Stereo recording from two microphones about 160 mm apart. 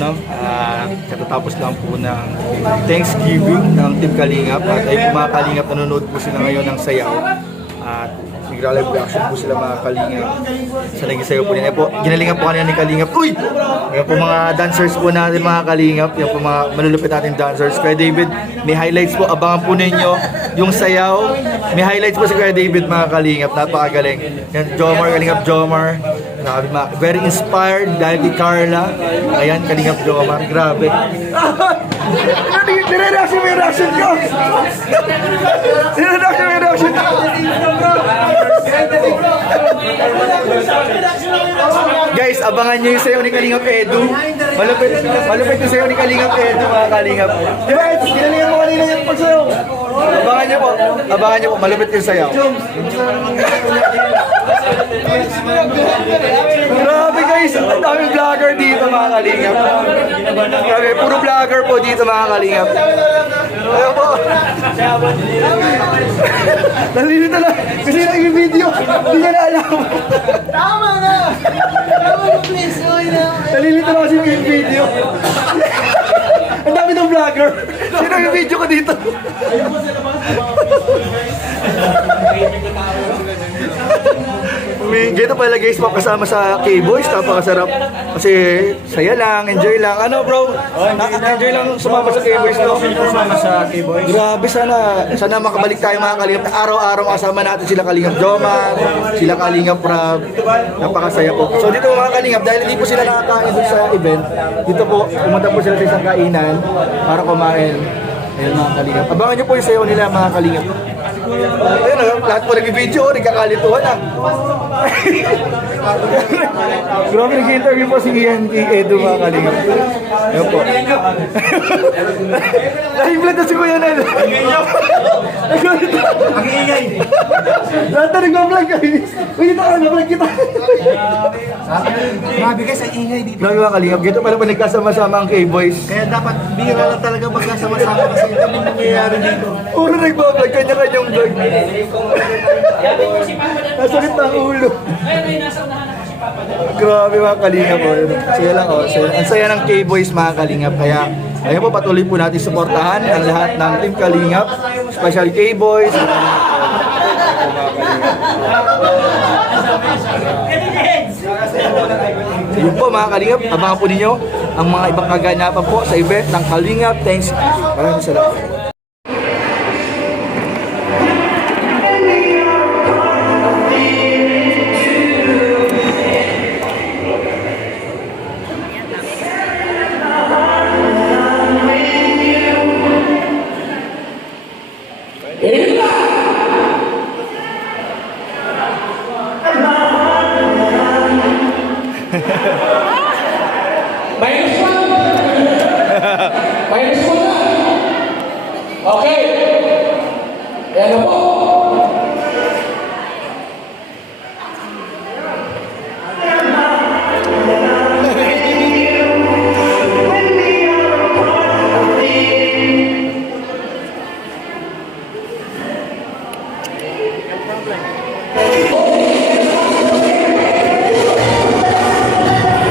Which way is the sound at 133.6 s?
10° right (ahead or behind).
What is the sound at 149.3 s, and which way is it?
A man's voice, centre (ahead or behind).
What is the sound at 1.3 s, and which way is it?
Speech, 5° left (ahead or behind).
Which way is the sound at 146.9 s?
10° right (ahead or behind).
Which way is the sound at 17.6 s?
15° left (ahead or behind).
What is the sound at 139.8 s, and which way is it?
A man's voice, 15° right (ahead or behind).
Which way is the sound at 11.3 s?
Centre (ahead or behind).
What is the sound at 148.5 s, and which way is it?
Speech, 25° left (ahead or behind).